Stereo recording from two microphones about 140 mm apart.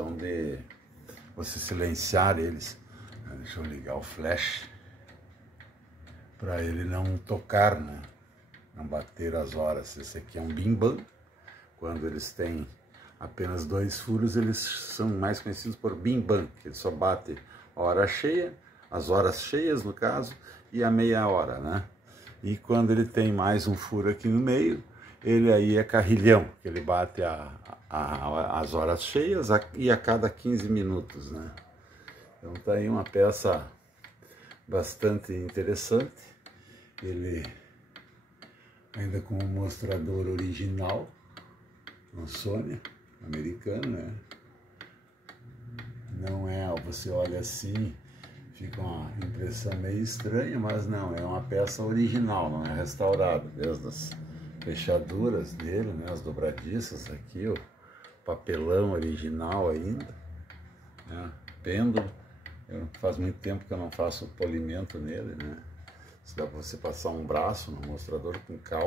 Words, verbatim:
de você silenciar eles. Deixa eu ligar o flash para ele não tocar, né? Não bater as horas. Esse aqui é um bimbam. Quando eles têm apenas dois furos, eles são mais conhecidos por bimbam. Ele só bate a hora cheia, as horas cheias no caso, e a meia hora, né? E quando ele tem mais um furo aqui no meio, ele aí é carrilhão, que ele bate a, a, a, as horas cheias a, e a cada quinze minutos, né? Então tá aí uma peça bastante interessante. Ele ainda com o mostrador original, um Sony americano, né? Não é, você olha assim, fica uma impressão meio estranha, mas não, é uma peça original, não é restaurada, desde as fechaduras dele, né, as dobradiças aqui, o papelão original ainda, né, pêndulo. Eu, faz muito tempo que eu não faço polimento nele, né? Se dá para você passar um braço no mostrador com calma.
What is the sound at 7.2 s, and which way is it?
Speech, 15° right (ahead or behind).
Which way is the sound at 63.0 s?
10° right (ahead or behind).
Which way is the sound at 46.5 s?
20° right (ahead or behind).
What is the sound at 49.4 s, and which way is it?
Speech, 20° right (ahead or behind).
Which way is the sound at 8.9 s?
20° right (ahead or behind).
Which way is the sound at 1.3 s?
10° right (ahead or behind).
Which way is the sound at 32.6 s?
15° right (ahead or behind).